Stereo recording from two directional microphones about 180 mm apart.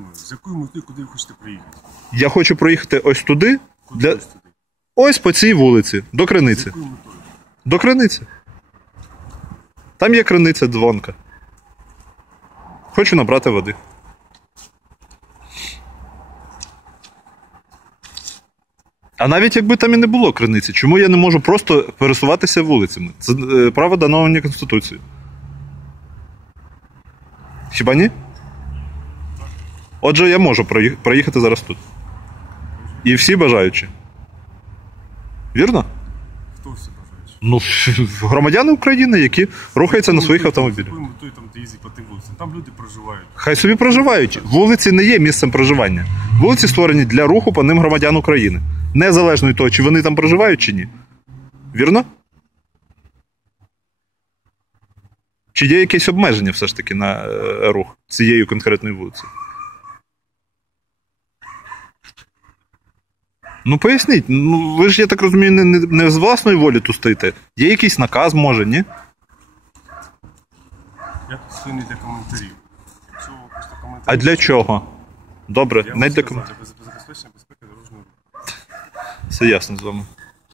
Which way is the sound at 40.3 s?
15° right (ahead or behind).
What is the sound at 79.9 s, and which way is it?
Speech, centre (ahead or behind).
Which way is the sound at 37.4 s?
5° right (ahead or behind).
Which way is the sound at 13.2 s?
15° right (ahead or behind).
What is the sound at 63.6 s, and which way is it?
Speech, 10° right (ahead or behind).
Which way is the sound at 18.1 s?
10° left (ahead or behind).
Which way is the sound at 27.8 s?
10° right (ahead or behind).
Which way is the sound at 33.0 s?
15° right (ahead or behind).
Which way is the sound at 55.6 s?
10° right (ahead or behind).